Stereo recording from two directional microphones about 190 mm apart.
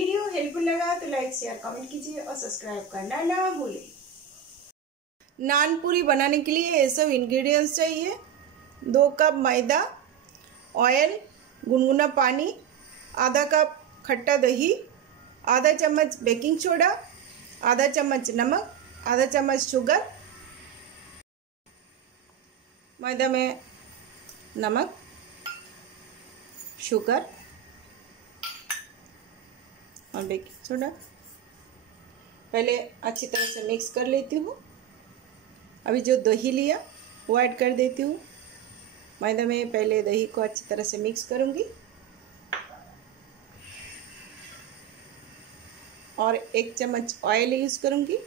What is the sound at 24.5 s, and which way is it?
Speech, 55° right (ahead or behind).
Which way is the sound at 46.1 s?
55° right (ahead or behind).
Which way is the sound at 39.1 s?
55° right (ahead or behind).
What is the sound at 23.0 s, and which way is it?
Speech, 55° right (ahead or behind).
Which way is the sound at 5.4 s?
45° right (ahead or behind).